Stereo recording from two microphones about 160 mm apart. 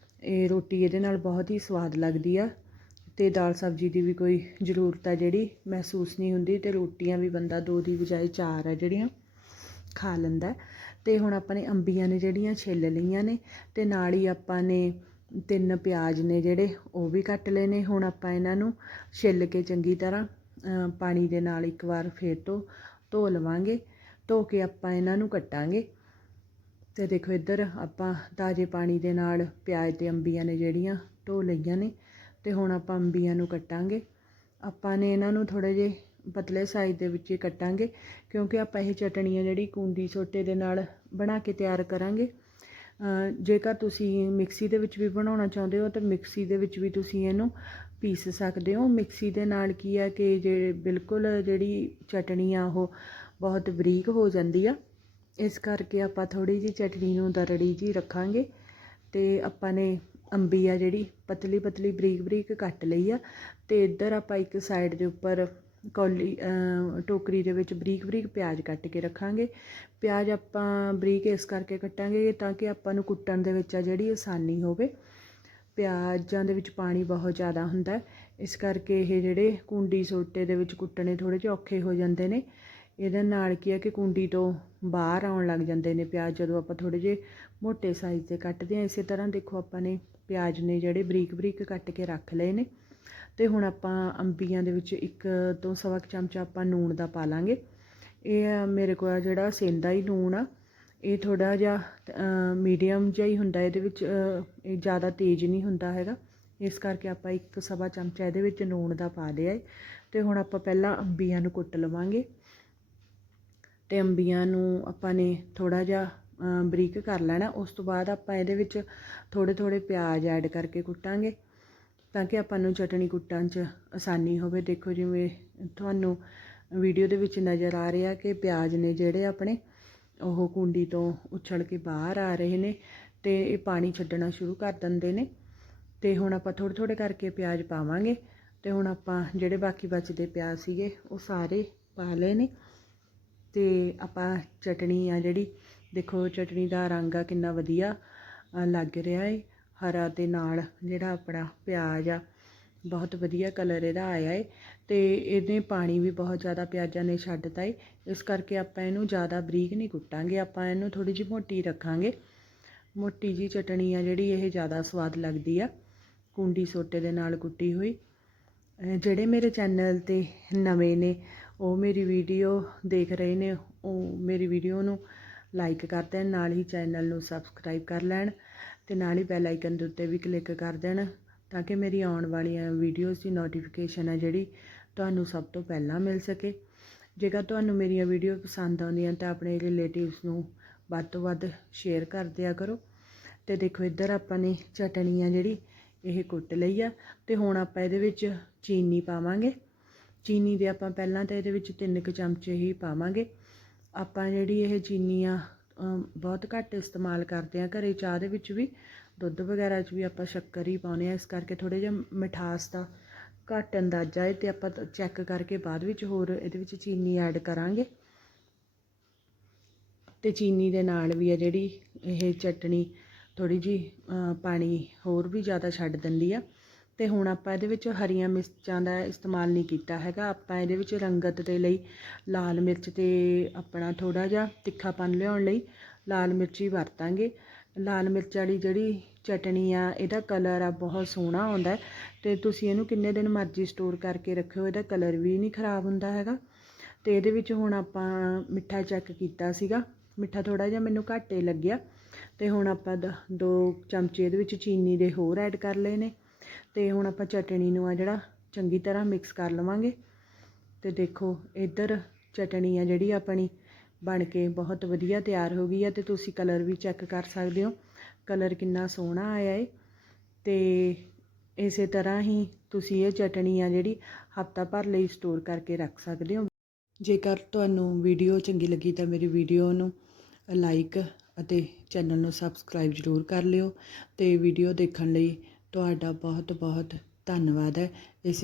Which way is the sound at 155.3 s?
10° left (ahead or behind).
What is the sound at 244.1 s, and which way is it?
Speech, 10° left (ahead or behind).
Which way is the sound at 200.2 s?
10° left (ahead or behind).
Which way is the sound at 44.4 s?
15° left (ahead or behind).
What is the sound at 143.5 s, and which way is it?
Speech, 25° left (ahead or behind).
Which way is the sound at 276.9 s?
50° left (ahead or behind).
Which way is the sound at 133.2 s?
10° left (ahead or behind).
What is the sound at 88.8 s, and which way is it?
Speech, 15° left (ahead or behind).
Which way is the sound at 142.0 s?
40° left (ahead or behind).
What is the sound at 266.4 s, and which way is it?
A woman's voice, 10° left (ahead or behind).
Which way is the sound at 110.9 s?
20° left (ahead or behind).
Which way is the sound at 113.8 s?
15° left (ahead or behind).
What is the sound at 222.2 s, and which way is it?
Speech, 5° left (ahead or behind).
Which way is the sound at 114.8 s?
15° left (ahead or behind).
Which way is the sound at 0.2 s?
15° left (ahead or behind).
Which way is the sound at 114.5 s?
5° left (ahead or behind).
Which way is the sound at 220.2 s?
5° left (ahead or behind).